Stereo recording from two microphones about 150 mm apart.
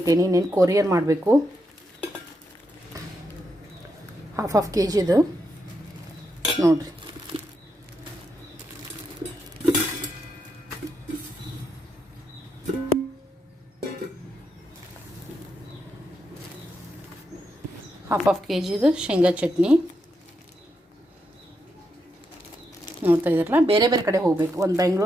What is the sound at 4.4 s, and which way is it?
Speech, 20° right (ahead or behind).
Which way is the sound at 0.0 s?
25° right (ahead or behind).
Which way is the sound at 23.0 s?
15° right (ahead or behind).